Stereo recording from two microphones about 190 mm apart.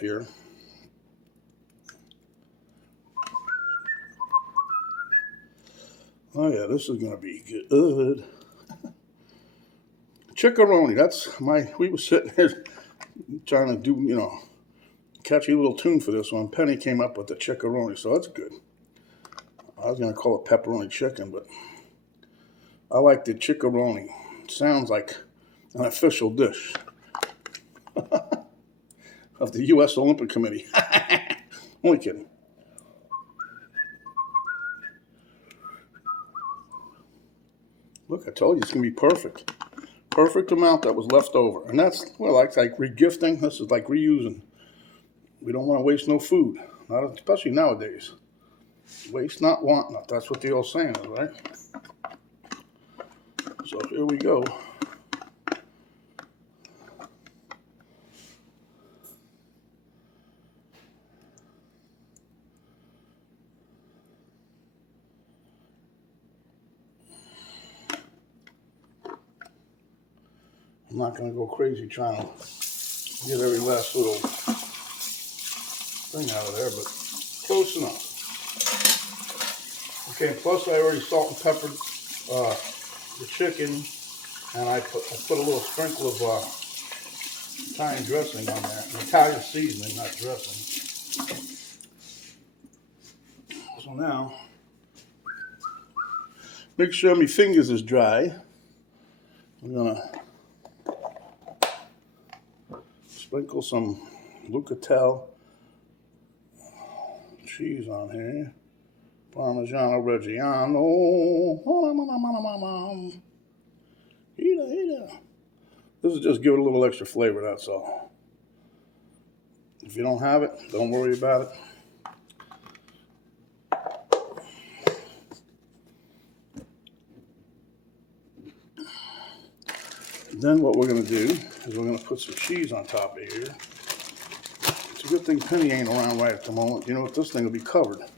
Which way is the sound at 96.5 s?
40° left (ahead or behind).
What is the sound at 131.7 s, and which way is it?
Speech, 45° left (ahead or behind).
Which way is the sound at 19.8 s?
40° left (ahead or behind).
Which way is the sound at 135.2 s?
40° left (ahead or behind).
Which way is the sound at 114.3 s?
45° left (ahead or behind).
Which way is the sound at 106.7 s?
40° left (ahead or behind).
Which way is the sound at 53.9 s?
45° left (ahead or behind).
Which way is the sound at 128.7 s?
30° left (ahead or behind).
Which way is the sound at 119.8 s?
40° left (ahead or behind).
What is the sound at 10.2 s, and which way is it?
Speech, 45° left (ahead or behind).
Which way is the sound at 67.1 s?
40° left (ahead or behind).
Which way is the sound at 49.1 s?
45° left (ahead or behind).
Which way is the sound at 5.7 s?
45° left (ahead or behind).